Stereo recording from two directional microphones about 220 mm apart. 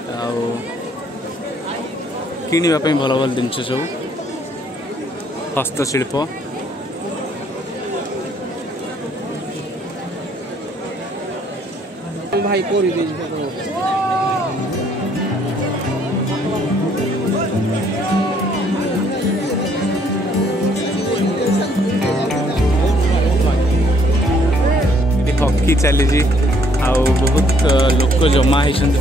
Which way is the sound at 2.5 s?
15° left (ahead or behind).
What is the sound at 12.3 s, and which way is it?
Speech, 45° right (ahead or behind).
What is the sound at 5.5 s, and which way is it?
Speech, 10° left (ahead or behind).